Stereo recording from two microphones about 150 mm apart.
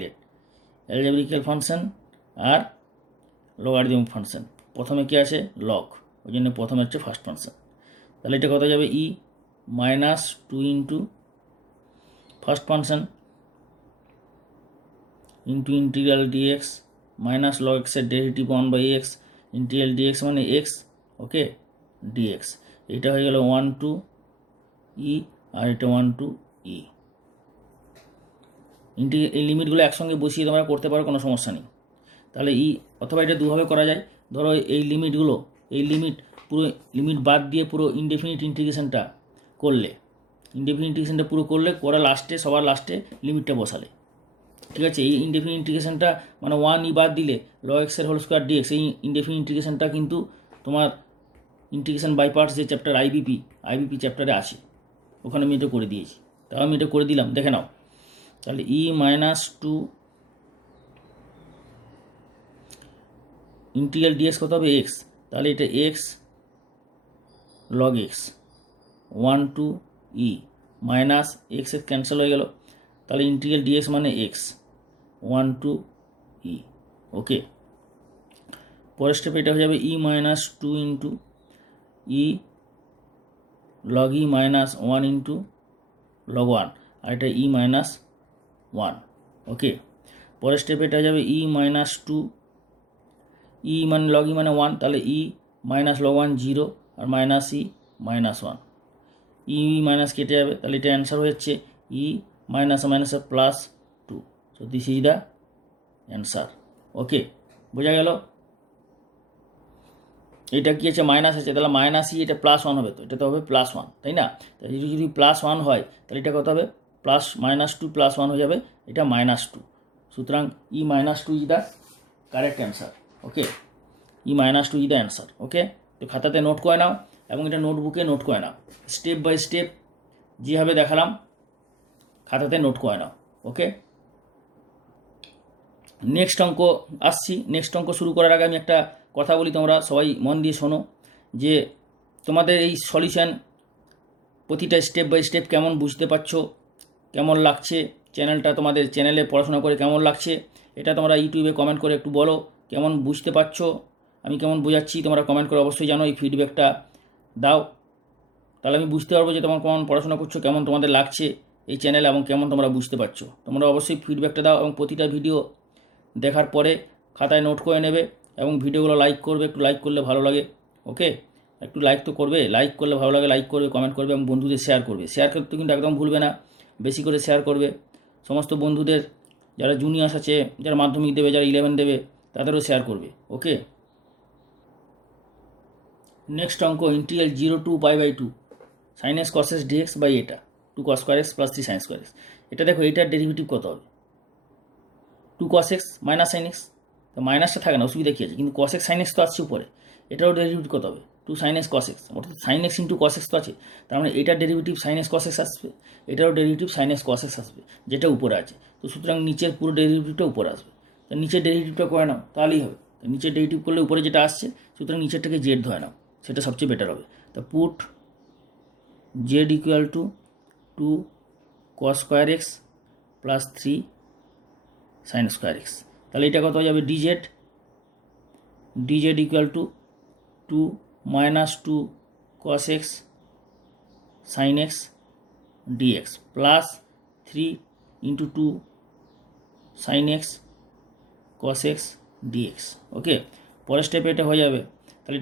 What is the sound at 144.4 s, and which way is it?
Speech, 50° right (ahead or behind).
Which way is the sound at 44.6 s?
55° right (ahead or behind).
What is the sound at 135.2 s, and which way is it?
Squish, 45° right (ahead or behind).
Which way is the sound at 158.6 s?
50° right (ahead or behind).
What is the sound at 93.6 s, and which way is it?
Speech, 45° right (ahead or behind).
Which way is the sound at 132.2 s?
50° right (ahead or behind).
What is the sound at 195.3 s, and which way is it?
Speech, 50° right (ahead or behind).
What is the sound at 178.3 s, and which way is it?
Speech, 45° right (ahead or behind).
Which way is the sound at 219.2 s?
55° right (ahead or behind).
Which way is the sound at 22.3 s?
50° right (ahead or behind).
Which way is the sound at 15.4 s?
50° right (ahead or behind).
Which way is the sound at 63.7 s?
45° right (ahead or behind).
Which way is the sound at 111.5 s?
45° right (ahead or behind).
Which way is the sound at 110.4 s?
50° right (ahead or behind).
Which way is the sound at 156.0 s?
45° right (ahead or behind).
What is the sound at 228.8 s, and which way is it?
Speech, 55° right (ahead or behind).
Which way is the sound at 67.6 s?
45° right (ahead or behind).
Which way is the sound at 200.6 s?
45° right (ahead or behind).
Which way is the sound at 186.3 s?
55° right (ahead or behind).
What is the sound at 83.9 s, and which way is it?
Speech, 50° right (ahead or behind).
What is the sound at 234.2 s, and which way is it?
Speech, 55° right (ahead or behind).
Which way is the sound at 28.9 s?
50° right (ahead or behind).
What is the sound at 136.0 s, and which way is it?
Speech, 50° right (ahead or behind).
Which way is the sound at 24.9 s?
50° right (ahead or behind).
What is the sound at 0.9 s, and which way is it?
Speech, 50° right (ahead or behind).